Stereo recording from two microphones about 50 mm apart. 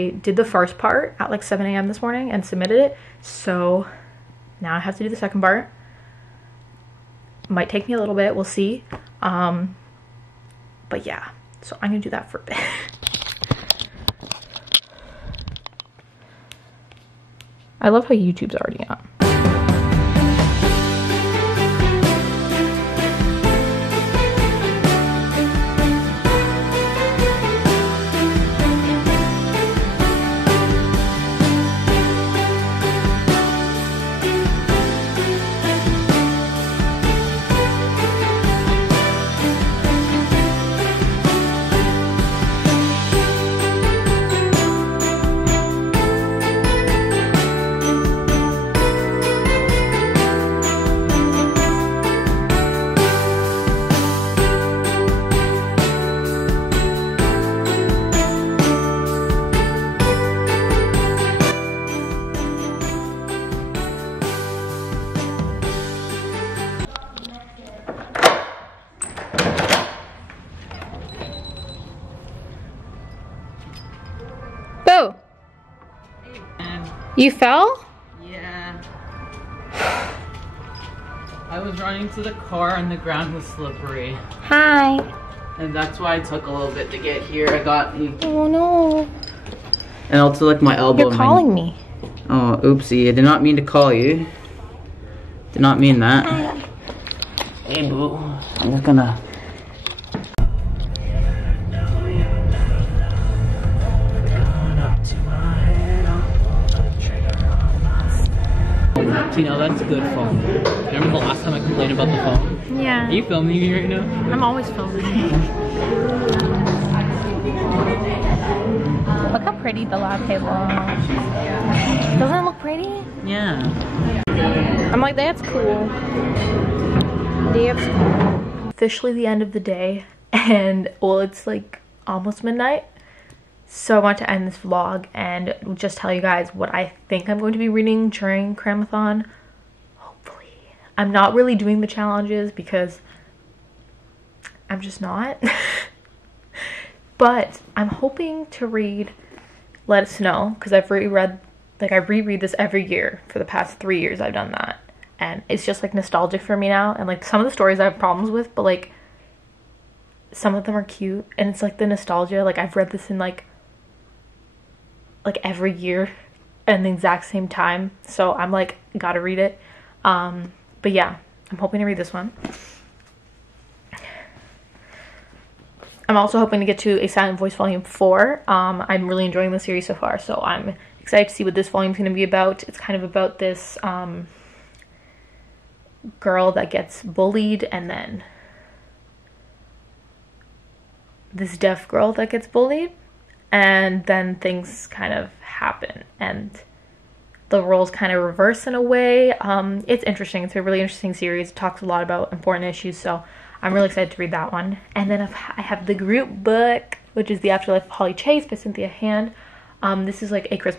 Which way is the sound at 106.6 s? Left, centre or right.
Left.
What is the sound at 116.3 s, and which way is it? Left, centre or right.
Music, left.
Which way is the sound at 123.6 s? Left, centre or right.
Right.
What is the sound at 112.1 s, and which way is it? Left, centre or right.
Speech, left.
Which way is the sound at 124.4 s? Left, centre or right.
Right.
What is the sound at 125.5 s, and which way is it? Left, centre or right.
A woman's voice, right.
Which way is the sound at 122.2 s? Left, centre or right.
Right.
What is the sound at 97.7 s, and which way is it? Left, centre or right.
Speech, right.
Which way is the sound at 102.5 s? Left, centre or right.
Right.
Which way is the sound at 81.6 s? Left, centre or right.
Left.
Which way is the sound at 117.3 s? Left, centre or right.
Right.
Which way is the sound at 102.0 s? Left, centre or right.
Centre.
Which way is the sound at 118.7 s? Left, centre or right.
Right.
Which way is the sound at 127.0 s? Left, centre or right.
Right.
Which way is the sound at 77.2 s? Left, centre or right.
Centre.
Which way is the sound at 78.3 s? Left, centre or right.
Centre.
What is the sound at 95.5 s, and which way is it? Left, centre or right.
Speech, centre.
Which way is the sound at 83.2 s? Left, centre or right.
Right.